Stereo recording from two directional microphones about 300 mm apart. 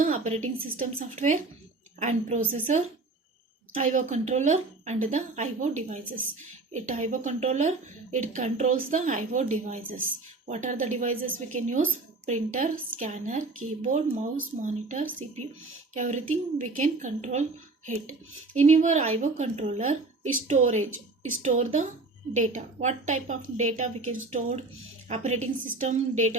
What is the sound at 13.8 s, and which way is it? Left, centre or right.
Speech, right.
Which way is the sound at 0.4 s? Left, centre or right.
Right.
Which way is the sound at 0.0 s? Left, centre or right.
Right.